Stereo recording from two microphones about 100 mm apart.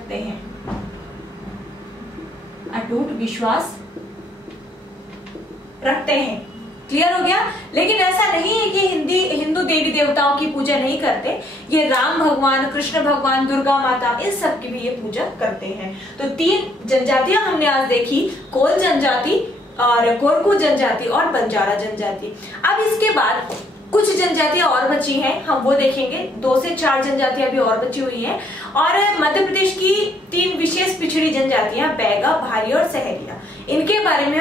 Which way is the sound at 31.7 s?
15° left (ahead or behind).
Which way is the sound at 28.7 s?
15° left (ahead or behind).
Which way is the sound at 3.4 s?
Centre (ahead or behind).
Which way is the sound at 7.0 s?
25° left (ahead or behind).